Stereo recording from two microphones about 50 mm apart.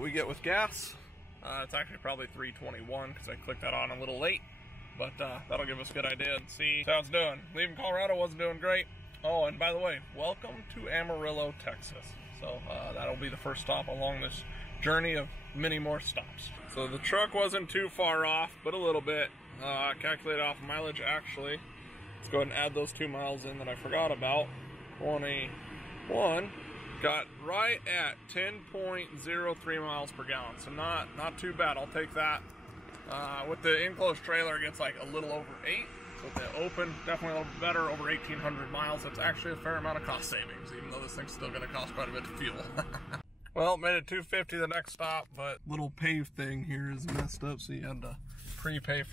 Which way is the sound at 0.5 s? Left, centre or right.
Left.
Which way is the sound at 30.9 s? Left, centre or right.
Centre.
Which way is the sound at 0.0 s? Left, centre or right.
Left.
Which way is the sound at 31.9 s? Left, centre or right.
Centre.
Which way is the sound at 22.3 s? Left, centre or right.
Left.